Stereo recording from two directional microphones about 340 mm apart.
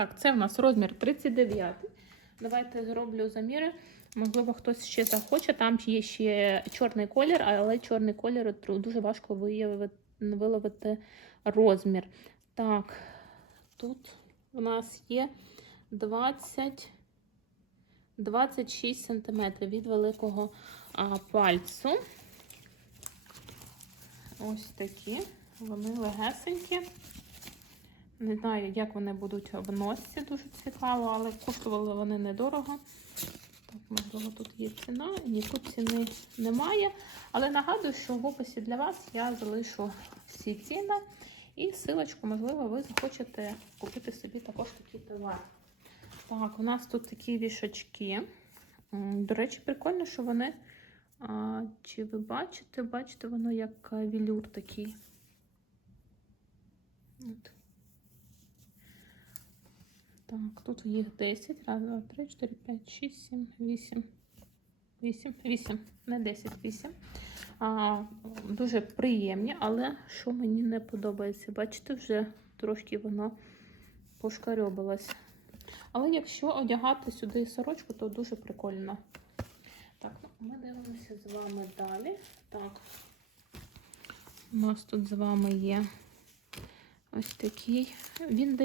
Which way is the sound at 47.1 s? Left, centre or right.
Centre.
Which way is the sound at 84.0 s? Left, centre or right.
Centre.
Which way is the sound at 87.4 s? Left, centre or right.
Right.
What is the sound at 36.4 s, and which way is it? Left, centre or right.
Speech, centre.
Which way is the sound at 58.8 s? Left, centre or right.
Centre.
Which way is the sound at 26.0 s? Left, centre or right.
Centre.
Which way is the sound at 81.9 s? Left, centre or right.
Right.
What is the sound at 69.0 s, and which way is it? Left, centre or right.
A woman's voice, centre.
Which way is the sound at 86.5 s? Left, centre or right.
Centre.